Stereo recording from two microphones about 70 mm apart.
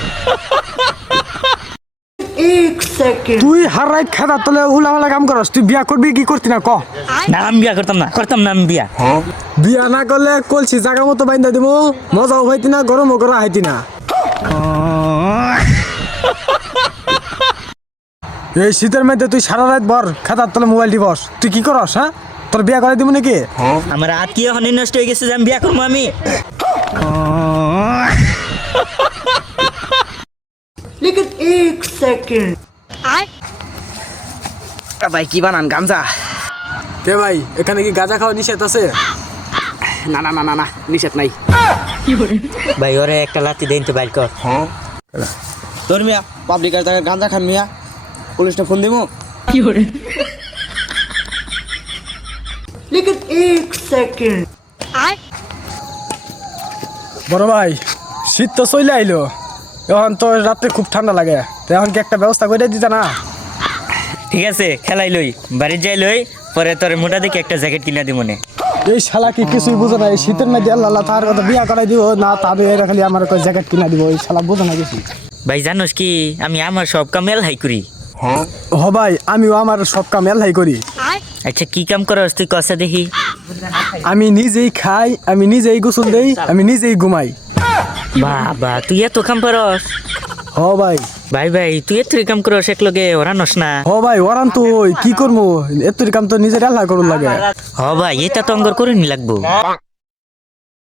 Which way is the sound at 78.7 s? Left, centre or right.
Right.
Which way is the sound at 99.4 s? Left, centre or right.
Right.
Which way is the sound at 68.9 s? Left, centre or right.
Right.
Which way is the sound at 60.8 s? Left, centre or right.
Right.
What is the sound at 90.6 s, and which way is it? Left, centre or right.
Speech, right.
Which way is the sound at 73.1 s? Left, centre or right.
Right.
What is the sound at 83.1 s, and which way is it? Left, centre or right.
Crow, centre.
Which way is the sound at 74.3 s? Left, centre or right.
Right.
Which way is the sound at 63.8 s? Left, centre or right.
Right.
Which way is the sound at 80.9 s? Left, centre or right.
Centre.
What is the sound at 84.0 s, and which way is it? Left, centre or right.
Speech, right.